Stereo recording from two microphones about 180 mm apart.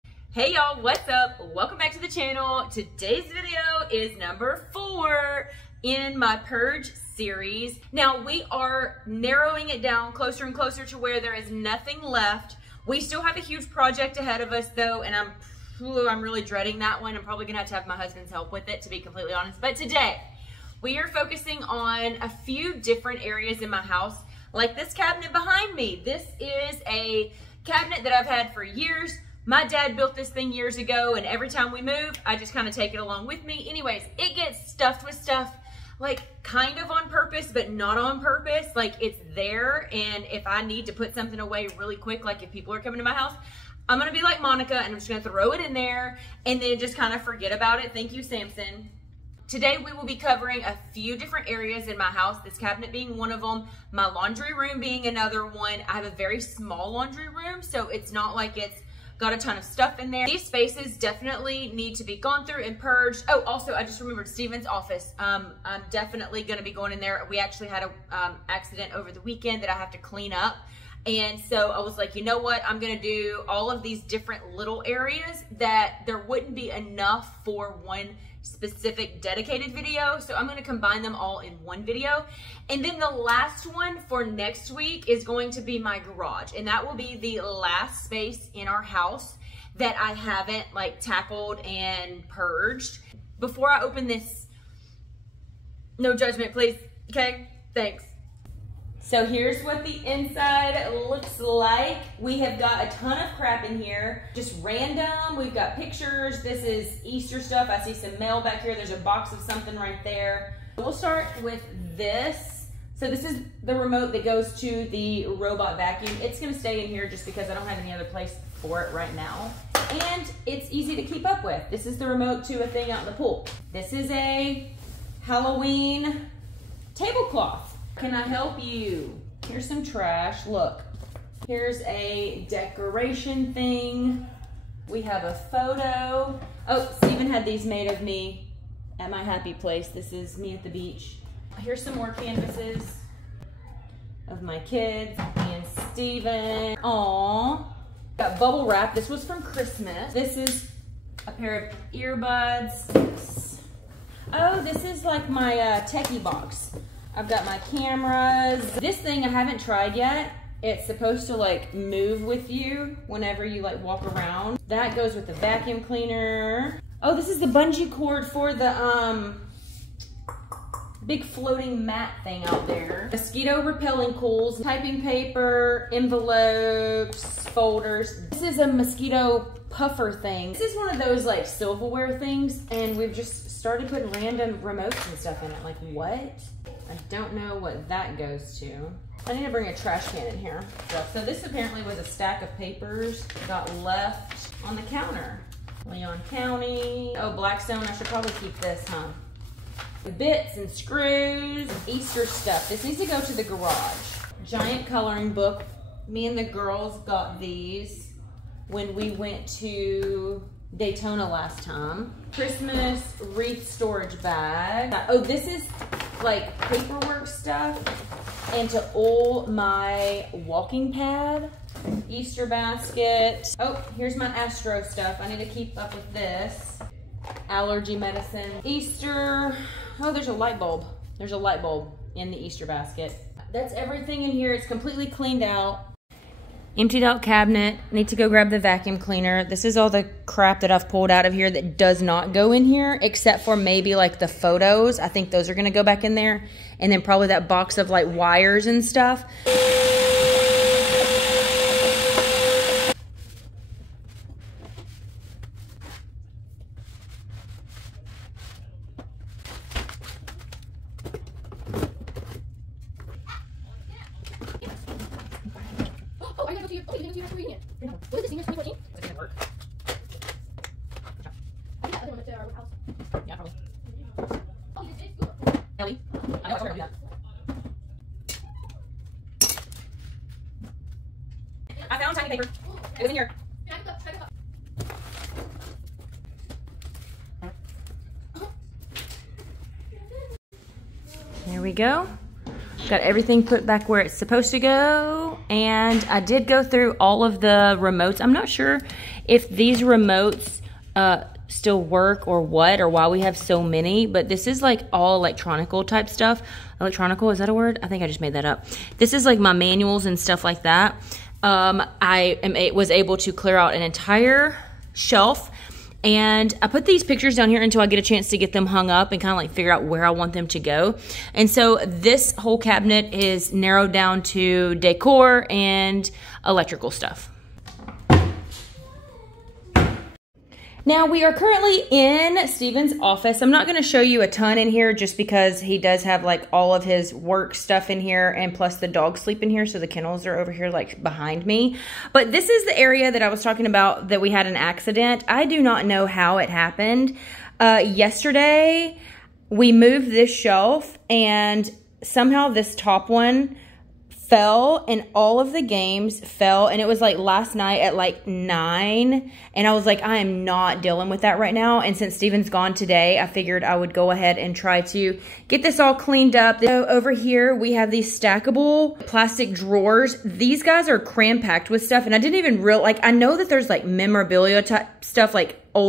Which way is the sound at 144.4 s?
30° left (ahead or behind).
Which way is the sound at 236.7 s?
10° left (ahead or behind).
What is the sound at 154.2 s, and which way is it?
A woman's voice, 40° left (ahead or behind).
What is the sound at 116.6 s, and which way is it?
A woman's voice, centre (ahead or behind).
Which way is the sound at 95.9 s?
5° left (ahead or behind).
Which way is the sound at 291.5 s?
5° left (ahead or behind).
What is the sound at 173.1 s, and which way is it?
A woman's voice, 10° left (ahead or behind).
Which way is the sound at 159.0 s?
30° left (ahead or behind).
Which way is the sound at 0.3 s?
5° left (ahead or behind).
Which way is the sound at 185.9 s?
20° left (ahead or behind).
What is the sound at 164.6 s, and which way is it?
A woman's voice, 35° left (ahead or behind).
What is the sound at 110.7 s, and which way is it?
A woman's voice, 5° left (ahead or behind).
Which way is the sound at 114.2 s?
35° left (ahead or behind).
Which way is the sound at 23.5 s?
5° left (ahead or behind).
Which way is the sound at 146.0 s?
20° left (ahead or behind).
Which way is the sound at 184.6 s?
15° left (ahead or behind).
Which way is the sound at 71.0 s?
5° left (ahead or behind).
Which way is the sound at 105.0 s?
40° left (ahead or behind).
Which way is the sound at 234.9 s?
30° left (ahead or behind).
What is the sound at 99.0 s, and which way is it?
Speech, 35° left (ahead or behind).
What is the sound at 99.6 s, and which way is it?
A woman's voice, 10° left (ahead or behind).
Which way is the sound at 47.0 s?
5° left (ahead or behind).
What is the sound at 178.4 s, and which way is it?
A woman's voice, 30° left (ahead or behind).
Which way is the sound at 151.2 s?
5° left (ahead or behind).